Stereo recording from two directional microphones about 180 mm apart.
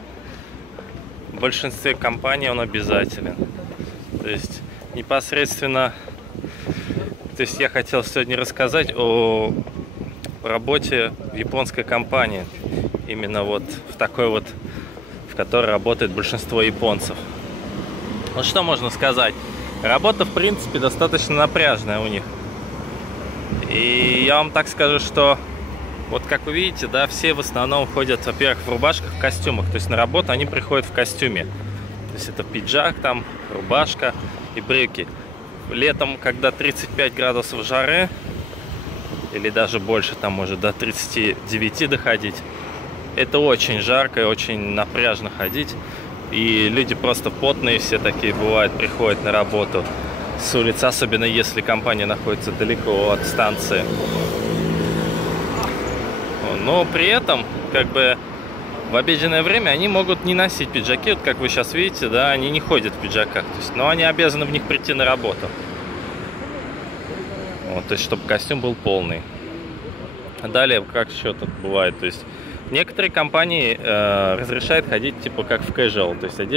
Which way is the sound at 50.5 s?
20° right (ahead or behind).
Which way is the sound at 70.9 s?
25° right (ahead or behind).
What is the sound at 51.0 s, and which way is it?
Speech, 5° right (ahead or behind).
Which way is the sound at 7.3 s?
10° right (ahead or behind).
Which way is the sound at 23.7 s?
15° right (ahead or behind).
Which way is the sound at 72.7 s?
10° right (ahead or behind).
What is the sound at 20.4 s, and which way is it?
Speech, 25° right (ahead or behind).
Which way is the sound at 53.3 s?
5° right (ahead or behind).